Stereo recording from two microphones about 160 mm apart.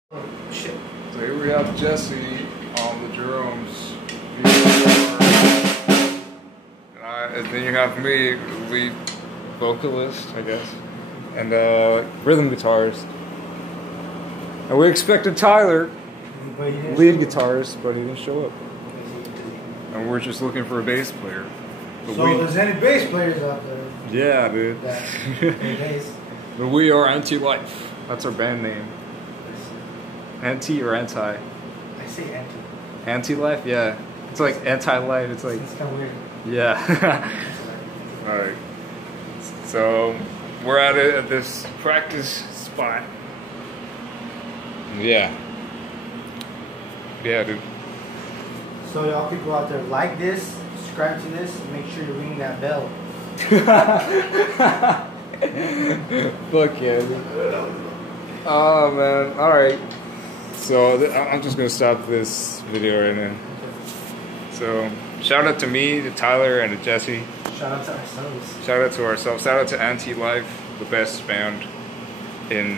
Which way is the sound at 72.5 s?
10° left (ahead or behind).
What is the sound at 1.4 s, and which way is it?
Speech, 25° right (ahead or behind).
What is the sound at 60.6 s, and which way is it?
Speech, 65° left (ahead or behind).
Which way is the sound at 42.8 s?
60° right (ahead or behind).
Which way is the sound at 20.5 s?
10° left (ahead or behind).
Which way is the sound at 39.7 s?
10° right (ahead or behind).